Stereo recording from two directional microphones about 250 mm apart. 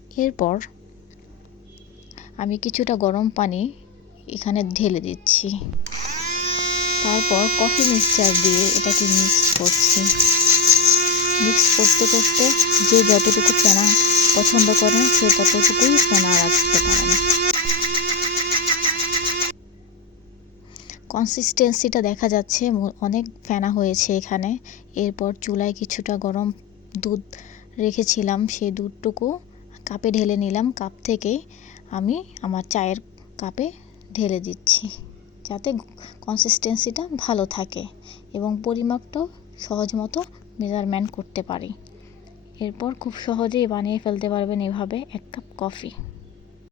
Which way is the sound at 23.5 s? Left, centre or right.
Left.